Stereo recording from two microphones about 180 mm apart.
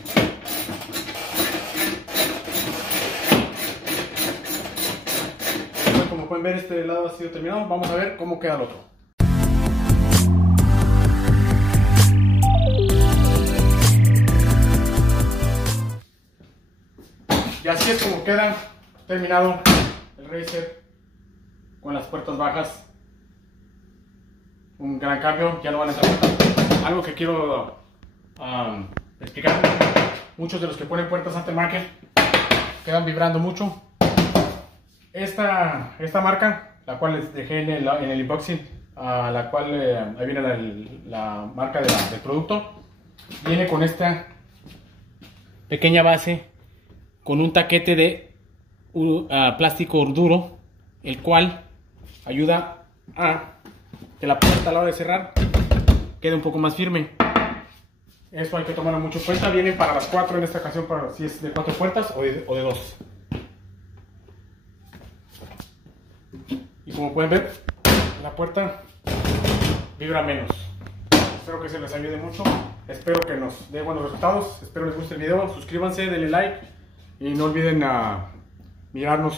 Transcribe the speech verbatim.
Como pueden ver, este lado ha sido terminado. Vamos a ver cómo queda el otro. Y así es como queda terminado el Racer con las puertas bajas. Un gran cambio, ya no van a entrar puertas. Algo que quiero um, explicar: muchos de los que ponen puertas aftermarket quedan vibrando mucho. Esta, esta marca, la cual les dejé en el, en el unboxing, a uh, la cual eh, ahí viene la, la marca de la, del producto, viene con esta pequeña base con un taquete de uh, plástico duro, el cual ayuda a que la puerta a la hora de cerrar quede un poco más firme. Eso hay que tomarlo mucho en cuenta. Vienen para las cuatro en esta ocasión, para si es de cuatro puertas o de, o de dos. Y como pueden ver, la puerta vibra menos. Espero que se les ayude mucho. Espero que nos dé buenos resultados. Espero les guste el video. Suscríbanse, denle like y no olviden uh, mirarnos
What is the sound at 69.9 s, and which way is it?
Speech, 10° right (ahead or behind).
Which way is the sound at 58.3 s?
25° right (ahead or behind).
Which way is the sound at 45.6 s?
35° right (ahead or behind).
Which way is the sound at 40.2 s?
10° right (ahead or behind).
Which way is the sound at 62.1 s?
50° right (ahead or behind).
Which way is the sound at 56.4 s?
40° right (ahead or behind).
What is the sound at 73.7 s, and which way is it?
Speech, 10° right (ahead or behind).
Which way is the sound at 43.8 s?
30° right (ahead or behind).